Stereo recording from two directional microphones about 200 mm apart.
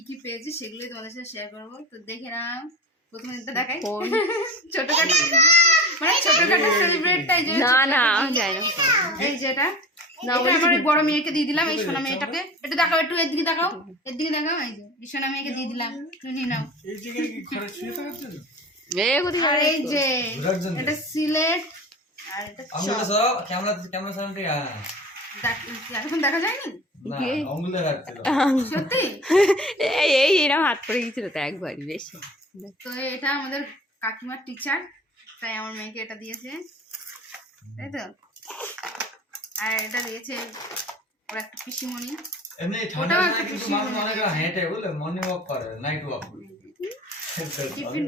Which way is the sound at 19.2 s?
20° left (ahead or behind).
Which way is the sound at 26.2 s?
10° left (ahead or behind).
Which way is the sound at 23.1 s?
35° left (ahead or behind).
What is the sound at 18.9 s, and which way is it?
Speech, centre (ahead or behind).